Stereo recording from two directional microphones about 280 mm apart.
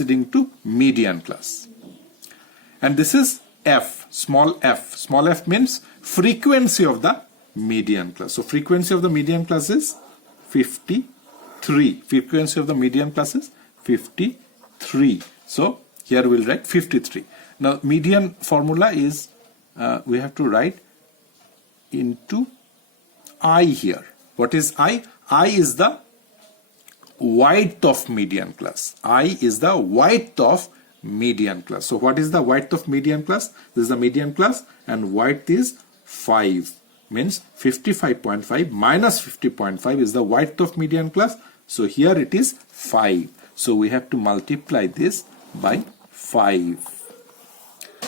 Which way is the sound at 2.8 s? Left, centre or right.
Left.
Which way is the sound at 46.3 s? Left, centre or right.
Left.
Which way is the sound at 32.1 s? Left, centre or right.
Left.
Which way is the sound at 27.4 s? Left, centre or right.
Left.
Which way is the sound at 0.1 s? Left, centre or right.
Left.